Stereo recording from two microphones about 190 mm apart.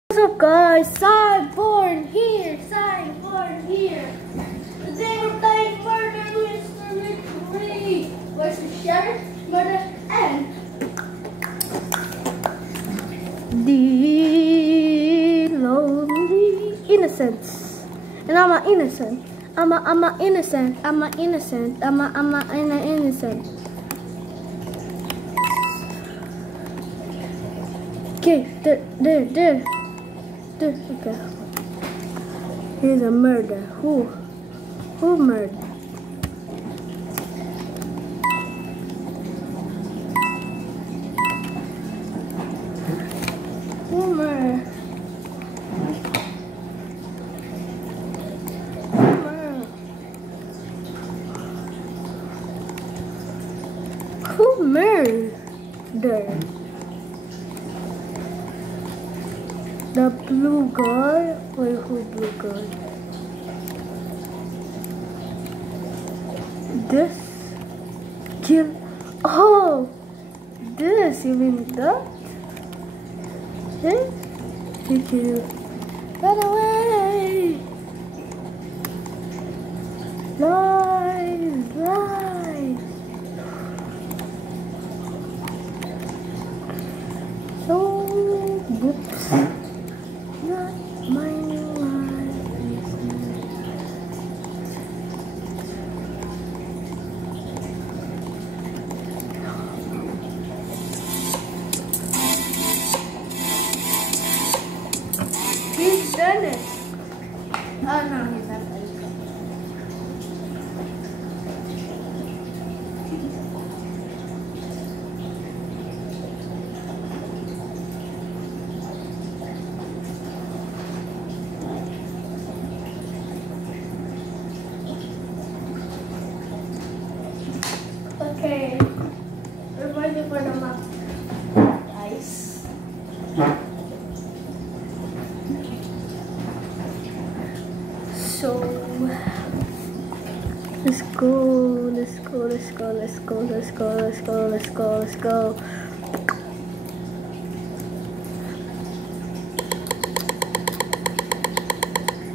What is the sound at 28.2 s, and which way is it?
Speech, 5° right (ahead or behind).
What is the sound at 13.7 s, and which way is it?
Music, 5° right (ahead or behind).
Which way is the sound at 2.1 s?
40° left (ahead or behind).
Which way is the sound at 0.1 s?
10° left (ahead or behind).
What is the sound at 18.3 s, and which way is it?
A woman's voice, 10° right (ahead or behind).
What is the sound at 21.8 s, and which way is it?
Speech, 5° right (ahead or behind).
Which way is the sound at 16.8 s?
10° right (ahead or behind).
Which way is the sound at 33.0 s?
10° right (ahead or behind).